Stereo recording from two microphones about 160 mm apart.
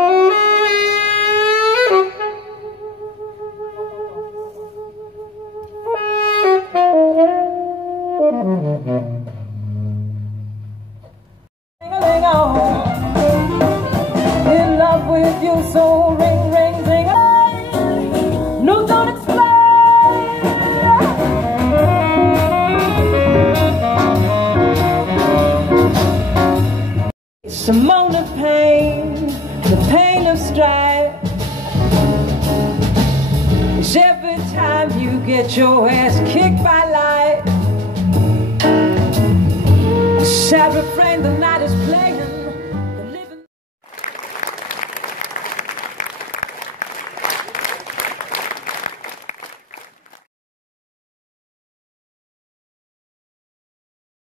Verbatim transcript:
In love with you, so ring, ring, sing. No, don't explain. It's among the pain, the pain of strife. It's every time you get your ass kicked by life. Sad refrain, the night is playing. The living.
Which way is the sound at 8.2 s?
30° right (ahead or behind).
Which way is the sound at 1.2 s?
35° right (ahead or behind).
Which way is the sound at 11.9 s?
30° right (ahead or behind).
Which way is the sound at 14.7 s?
30° right (ahead or behind).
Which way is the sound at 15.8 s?
20° right (ahead or behind).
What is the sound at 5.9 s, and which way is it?
Brass instrument, 30° right (ahead or behind).